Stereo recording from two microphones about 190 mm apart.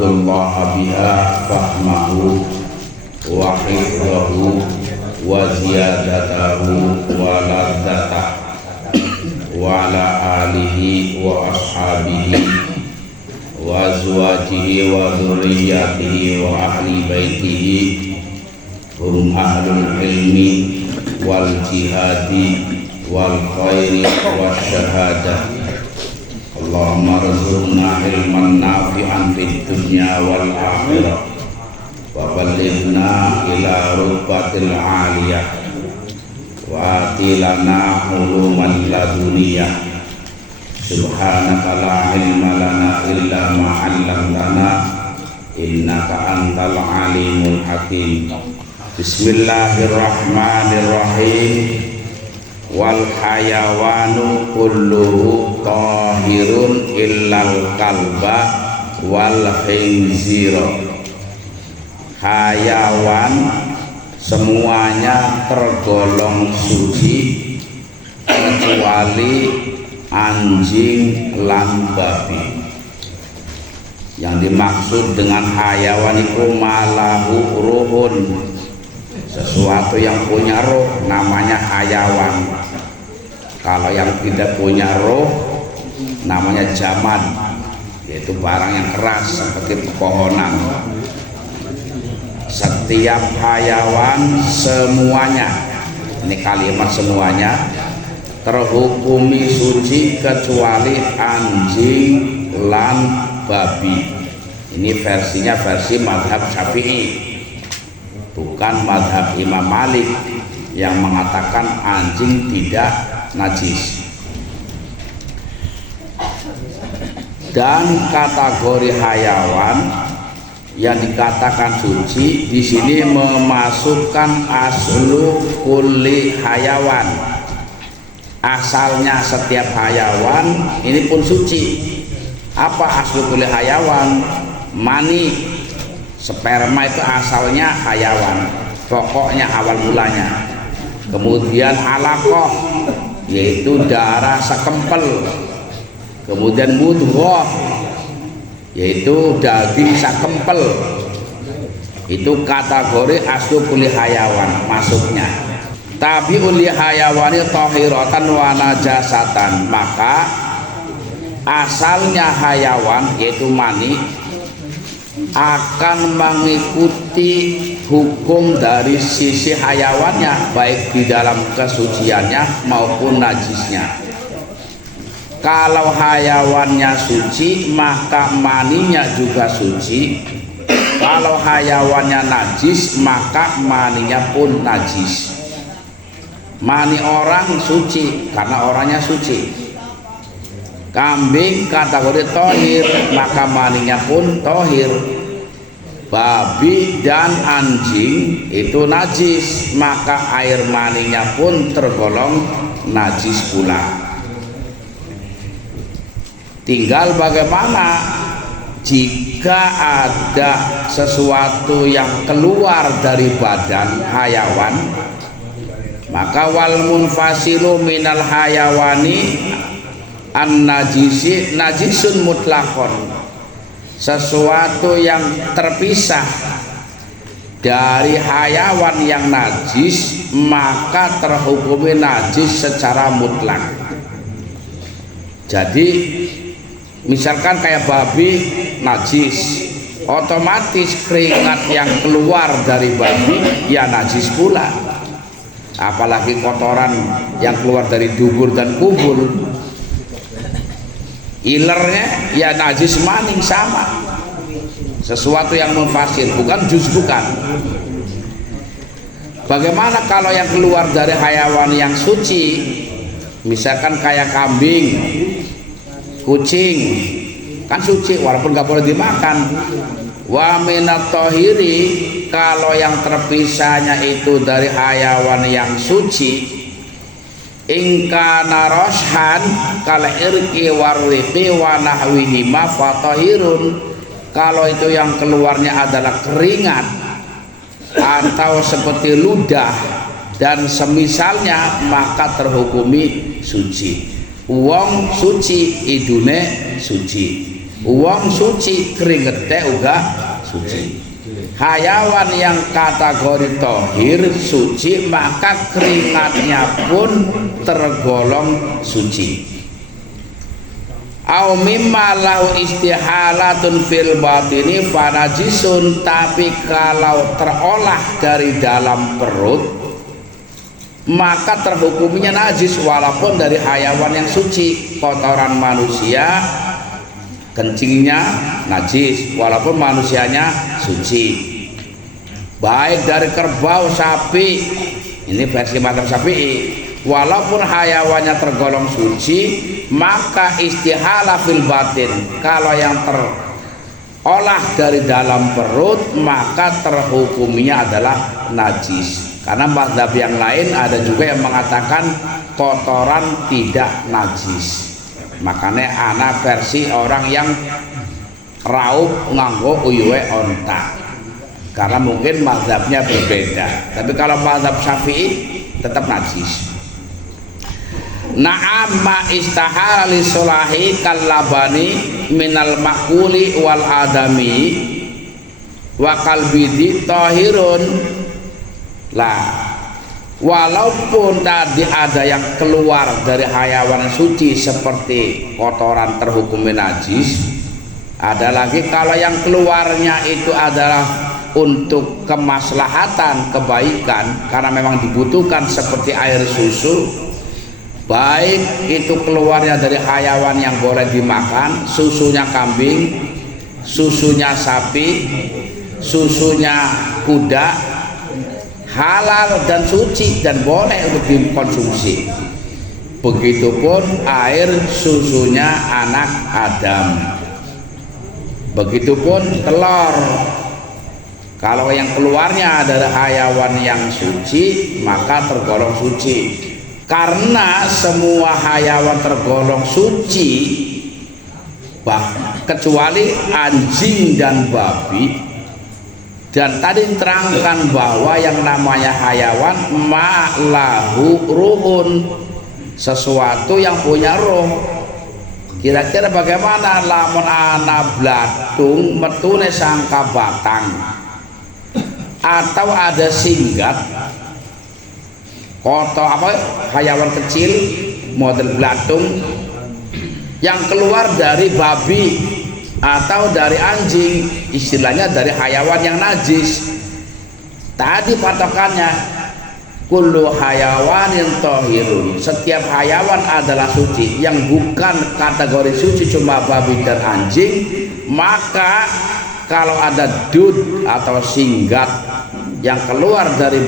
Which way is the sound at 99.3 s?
20° right (ahead or behind).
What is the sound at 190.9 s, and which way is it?
A man's voice, 20° right (ahead or behind).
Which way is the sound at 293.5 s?
20° right (ahead or behind).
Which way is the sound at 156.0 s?
15° right (ahead or behind).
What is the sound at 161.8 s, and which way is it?
A man's voice, 20° right (ahead or behind).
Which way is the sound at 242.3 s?
20° right (ahead or behind).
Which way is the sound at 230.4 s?
20° right (ahead or behind).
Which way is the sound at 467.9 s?
15° right (ahead or behind).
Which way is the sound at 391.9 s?
20° right (ahead or behind).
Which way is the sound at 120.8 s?
15° right (ahead or behind).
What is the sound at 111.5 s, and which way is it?
A man's voice, 15° right (ahead or behind).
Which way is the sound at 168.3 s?
20° right (ahead or behind).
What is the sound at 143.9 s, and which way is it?
A man's voice, 20° right (ahead or behind).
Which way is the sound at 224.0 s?
20° right (ahead or behind).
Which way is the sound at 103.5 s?
20° right (ahead or behind).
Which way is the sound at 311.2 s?
20° right (ahead or behind).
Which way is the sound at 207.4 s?
20° right (ahead or behind).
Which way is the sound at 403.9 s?
20° right (ahead or behind).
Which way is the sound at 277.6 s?
15° right (ahead or behind).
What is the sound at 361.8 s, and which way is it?
A man's voice, 20° right (ahead or behind).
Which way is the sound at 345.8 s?
20° right (ahead or behind).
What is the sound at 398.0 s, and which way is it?
A man's voice, 20° right (ahead or behind).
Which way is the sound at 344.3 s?
20° right (ahead or behind).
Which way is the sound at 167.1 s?
20° right (ahead or behind).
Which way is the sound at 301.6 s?
20° right (ahead or behind).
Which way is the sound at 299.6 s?
20° right (ahead or behind).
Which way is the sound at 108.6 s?
20° right (ahead or behind).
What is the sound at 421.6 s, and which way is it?
A man's voice, 15° right (ahead or behind).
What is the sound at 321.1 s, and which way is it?
A man's voice, 20° right (ahead or behind).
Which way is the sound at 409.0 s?
15° right (ahead or behind).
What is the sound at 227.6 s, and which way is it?
A man's voice, 20° right (ahead or behind).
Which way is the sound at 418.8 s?
20° right (ahead or behind).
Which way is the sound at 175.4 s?
20° right (ahead or behind).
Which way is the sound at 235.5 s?
20° right (ahead or behind).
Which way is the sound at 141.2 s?
20° right (ahead or behind).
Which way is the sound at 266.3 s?
20° right (ahead or behind).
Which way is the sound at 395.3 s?
20° right (ahead or behind).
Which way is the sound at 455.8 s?
20° right (ahead or behind).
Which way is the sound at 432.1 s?
20° right (ahead or behind).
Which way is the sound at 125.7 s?
20° right (ahead or behind).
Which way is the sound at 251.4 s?
20° right (ahead or behind).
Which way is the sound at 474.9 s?
15° right (ahead or behind).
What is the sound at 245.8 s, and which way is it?
A man's voice, 20° right (ahead or behind).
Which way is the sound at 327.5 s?
20° right (ahead or behind).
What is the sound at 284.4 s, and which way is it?
A man's voice, 20° right (ahead or behind).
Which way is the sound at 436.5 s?
20° right (ahead or behind).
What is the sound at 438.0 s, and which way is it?
A man's voice, 20° right (ahead or behind).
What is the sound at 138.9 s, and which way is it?
A man's voice, 20° right (ahead or behind).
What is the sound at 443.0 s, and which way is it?
A man's voice, 20° right (ahead or behind).